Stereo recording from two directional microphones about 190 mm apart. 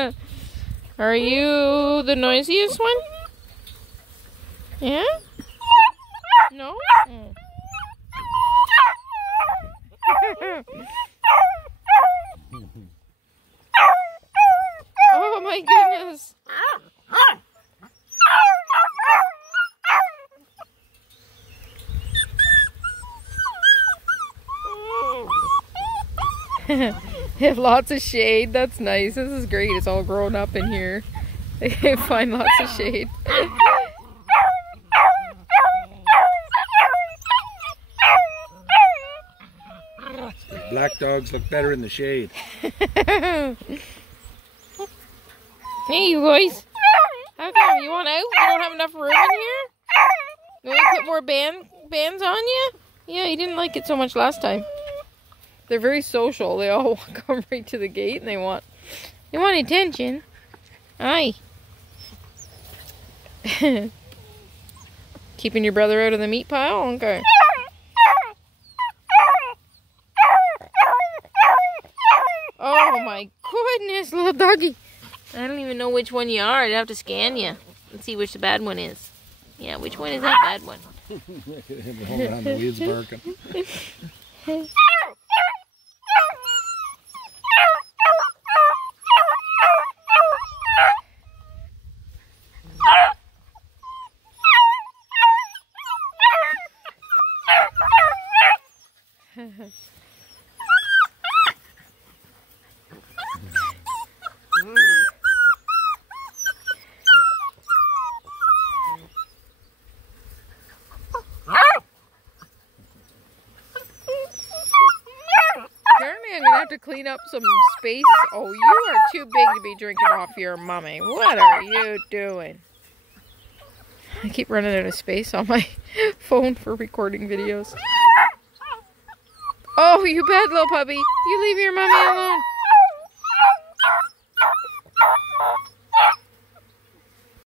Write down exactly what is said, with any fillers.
Are you the noisiest one? Yeah? No? Oh. Oh my goodness. They have lots of shade. That's nice. This is great. It's all grown up in here. They find lots of shade. Black dogs look better in the shade. Hey, you guys. How come? You want out? You don't have enough room in here? You want to put more band bands on you? Yeah, you didn't like it so much last time. They're very social. They all come right to the gate and they want they want attention. Hi. Keeping your brother out of the meat pile? Okay. Oh my goodness, little doggy. I don't even know which one you are. I'd have to scan you and see which the bad one is. Yeah, which one is that bad one? Look at him holding on the weeds barking. Apparently I'm gonna have to clean up some space. Oh, you are too big to be drinking off your mommy. What are you doing? I keep running out of space on my phone for recording videos. Oh, you bad little puppy. You leave your mommy alone.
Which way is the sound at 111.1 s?
5° left (ahead or behind).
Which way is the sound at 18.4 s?
5° right (ahead or behind).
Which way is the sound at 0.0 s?
Centre (ahead or behind).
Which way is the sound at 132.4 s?
25° right (ahead or behind).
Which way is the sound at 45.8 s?
Centre (ahead or behind).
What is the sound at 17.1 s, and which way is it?
Dog, 20° left (ahead or behind).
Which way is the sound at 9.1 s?
20° right (ahead or behind).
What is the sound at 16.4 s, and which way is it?
Dog, 40° left (ahead or behind).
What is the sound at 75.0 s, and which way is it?
Speech, 5° left (ahead or behind).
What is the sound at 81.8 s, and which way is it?
Speech, 60° left (ahead or behind).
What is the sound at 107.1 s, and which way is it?
Dog, 25° right (ahead or behind).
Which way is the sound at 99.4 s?
5° right (ahead or behind).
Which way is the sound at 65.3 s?
Centre (ahead or behind).